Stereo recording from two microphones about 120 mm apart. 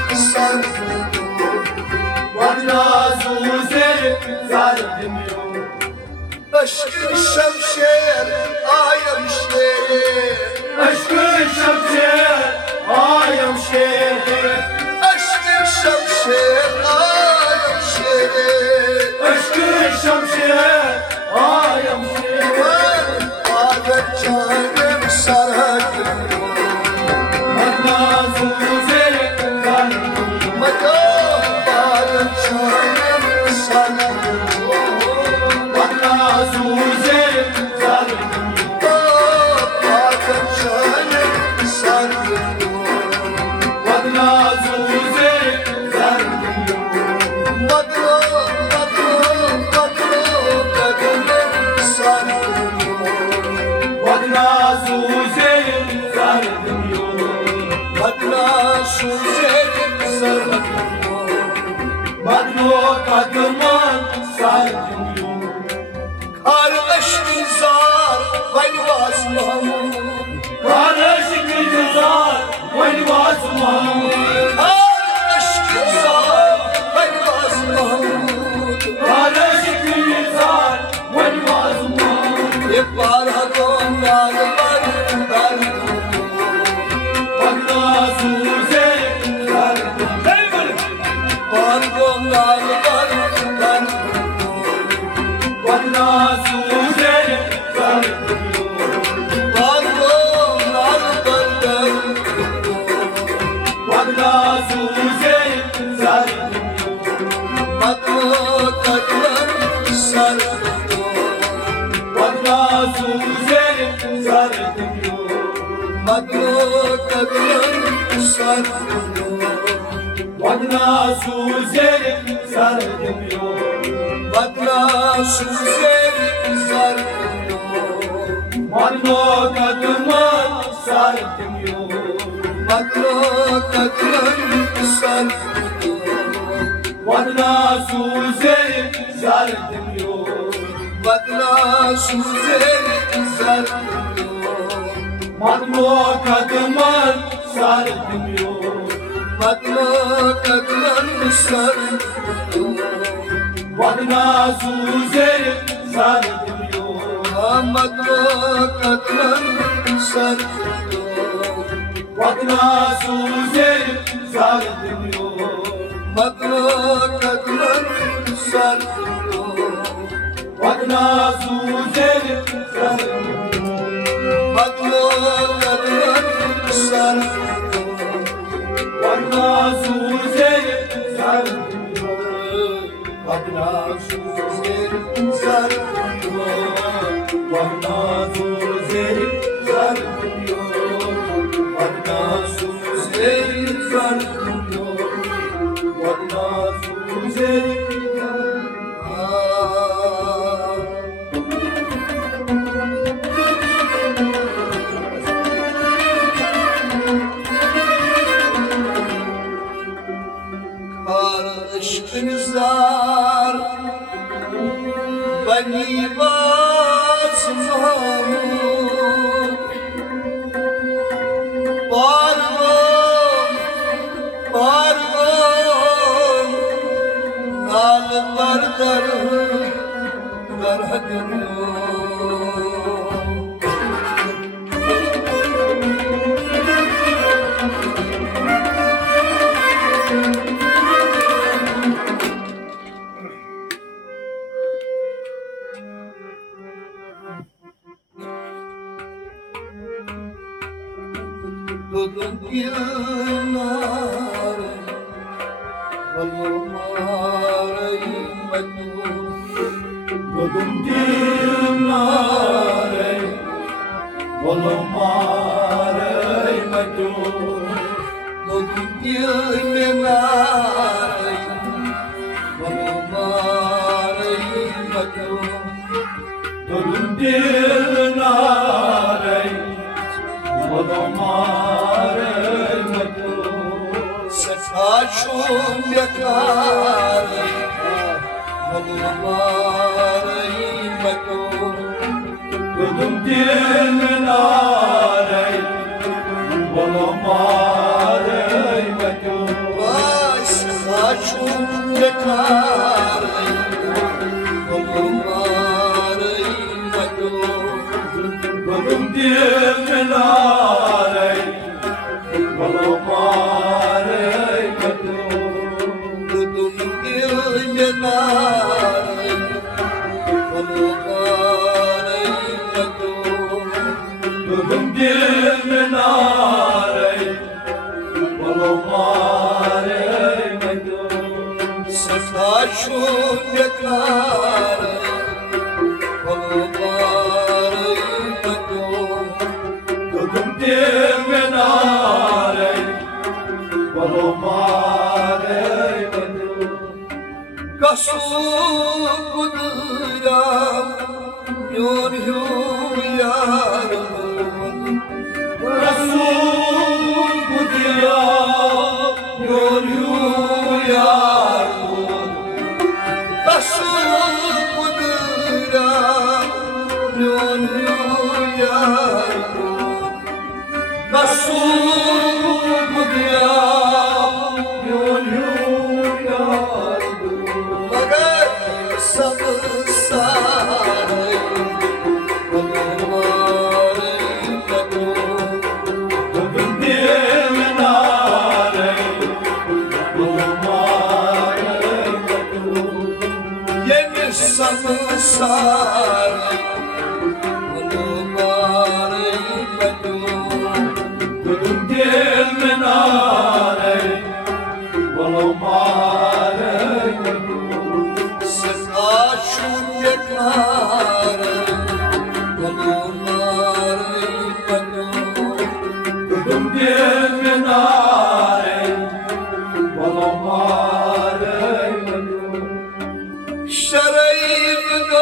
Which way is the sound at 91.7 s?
55° left (ahead or behind).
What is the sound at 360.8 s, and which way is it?
Chant, 55° left (ahead or behind).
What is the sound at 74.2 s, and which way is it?
Music, 55° left (ahead or behind).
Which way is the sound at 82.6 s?
55° left (ahead or behind).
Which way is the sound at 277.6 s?
55° left (ahead or behind).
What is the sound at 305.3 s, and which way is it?
Music, 55° left (ahead or behind).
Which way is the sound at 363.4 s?
55° left (ahead or behind).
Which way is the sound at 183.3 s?
55° left (ahead or behind).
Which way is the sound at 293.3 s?
55° left (ahead or behind).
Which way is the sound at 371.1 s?
55° left (ahead or behind).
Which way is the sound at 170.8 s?
55° left (ahead or behind).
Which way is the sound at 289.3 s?
55° left (ahead or behind).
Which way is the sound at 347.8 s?
55° left (ahead or behind).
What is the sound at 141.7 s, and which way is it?
Music, 55° left (ahead or behind).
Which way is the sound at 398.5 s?
55° left (ahead or behind).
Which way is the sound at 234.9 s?
55° left (ahead or behind).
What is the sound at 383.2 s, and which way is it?
Music, 55° left (ahead or behind).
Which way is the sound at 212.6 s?
55° left (ahead or behind).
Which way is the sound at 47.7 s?
35° left (ahead or behind).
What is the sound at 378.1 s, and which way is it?
Music, 55° left (ahead or behind).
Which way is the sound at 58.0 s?
55° left (ahead or behind).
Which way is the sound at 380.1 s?
55° left (ahead or behind).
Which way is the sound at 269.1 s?
55° left (ahead or behind).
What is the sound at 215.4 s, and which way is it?
Music, 55° left (ahead or behind).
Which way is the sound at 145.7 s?
55° left (ahead or behind).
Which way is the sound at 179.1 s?
55° left (ahead or behind).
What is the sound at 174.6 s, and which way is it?
Music, 55° left (ahead or behind).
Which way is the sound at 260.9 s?
55° left (ahead or behind).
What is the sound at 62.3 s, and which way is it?
Music, 55° left (ahead or behind).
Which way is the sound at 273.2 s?
55° left (ahead or behind).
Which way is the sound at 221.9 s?
55° left (ahead or behind).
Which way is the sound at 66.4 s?
55° left (ahead or behind).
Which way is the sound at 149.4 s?
55° left (ahead or behind).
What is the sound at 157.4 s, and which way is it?
Music, 55° left (ahead or behind).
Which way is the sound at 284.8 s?
55° left (ahead or behind).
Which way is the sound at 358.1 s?
55° left (ahead or behind).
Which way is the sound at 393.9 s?
55° left (ahead or behind).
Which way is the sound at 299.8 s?
55° left (ahead or behind).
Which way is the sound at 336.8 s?
55° left (ahead or behind).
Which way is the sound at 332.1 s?
55° left (ahead or behind).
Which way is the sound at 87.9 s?
55° left (ahead or behind).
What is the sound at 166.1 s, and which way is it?
Music, 55° left (ahead or behind).